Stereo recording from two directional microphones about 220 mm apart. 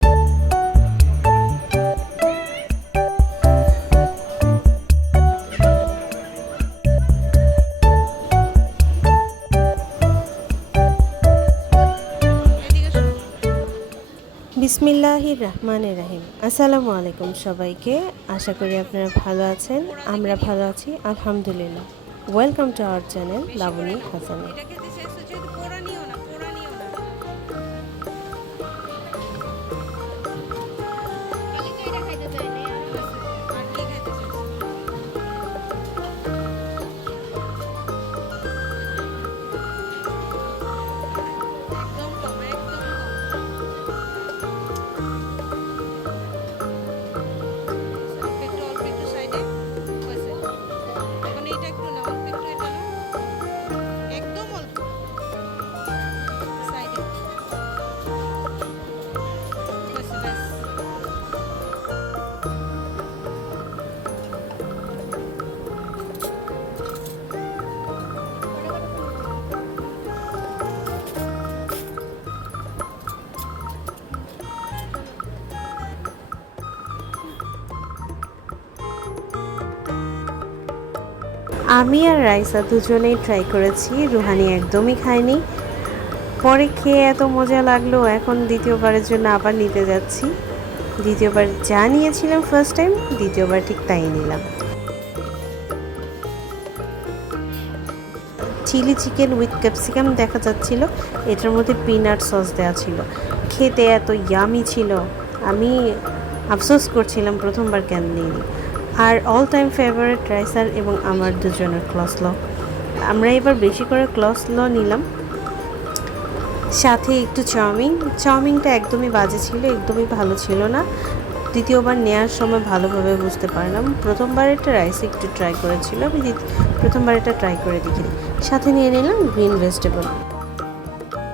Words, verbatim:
বিসমিল্লাহির রহমানির রহিম। আসসালামু আলাইকুম সবাইকে, আশা করি আপনারা ভালো আছেন। আমরা ভালো আছি আলহামদুলিল্লাহ। Welcome to our channel Laboni Hasan. আমি আর রাইসা দুজনেই ট্রাই করেছি, রুহানি একদমই খায়নি। পরে খেয়ে এত মজা লাগলো, এখন দ্বিতীয়বারের জন্য আবার নিতে যাচ্ছি। দ্বিতীয়বার যা নিয়েছিলাম ফার্স্ট টাইম, দ্বিতীয়বার ঠিক তাই নিলাম। চিলি চিকেন উইথ ক্যাপসিকাম দেখা যাচ্ছিল, এটার মধ্যে পিনাট সস দেওয়া ছিল। খেতে এত ইয়ামি ছিল, আমি আফসোস করছিলাম প্রথমবার কেন নিইনি। আর অল টাইম ফেভারিট রাইসার এবং আমার দুজনের ক্লসল। আমরা এবার বেশি করে ক্লসল নিলাম, সাথে একটু চাউমিন। চাউমিনটা একদমই বাজে ছিল, একদমই ভালো ছিল না। দ্বিতীয়বার নেওয়ার সময় ভালোভাবে বুঝতে পারলাম। প্রথমবার এটা রাইস একটু ট্রাই করেছিল, আমি প্রথমবার এটা ট্রাই করে দেখিনি। সাথে নিয়ে নিলাম গ্রিন ভেজিটেবল।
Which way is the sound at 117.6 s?
10° right (ahead or behind).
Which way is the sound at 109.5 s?
10° right (ahead or behind).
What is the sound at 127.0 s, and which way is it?
Speech, 10° right (ahead or behind).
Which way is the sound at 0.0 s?
Centre (ahead or behind).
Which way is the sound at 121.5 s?
10° right (ahead or behind).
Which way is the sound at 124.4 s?
10° right (ahead or behind).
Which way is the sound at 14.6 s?
40° right (ahead or behind).